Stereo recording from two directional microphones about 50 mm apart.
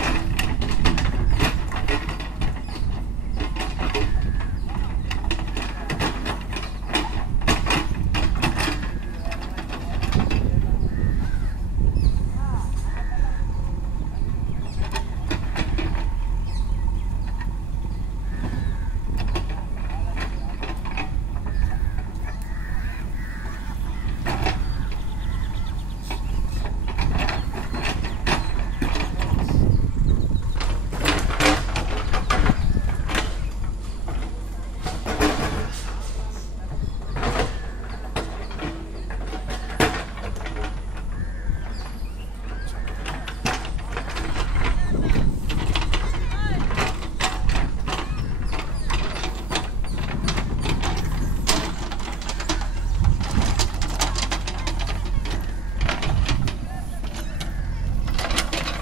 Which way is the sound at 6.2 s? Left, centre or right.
Left.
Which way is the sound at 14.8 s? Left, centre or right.
Left.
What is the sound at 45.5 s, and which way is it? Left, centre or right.
Mechanisms, centre.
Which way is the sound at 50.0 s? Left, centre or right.
Right.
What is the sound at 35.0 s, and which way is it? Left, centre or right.
Music, centre.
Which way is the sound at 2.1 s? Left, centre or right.
Left.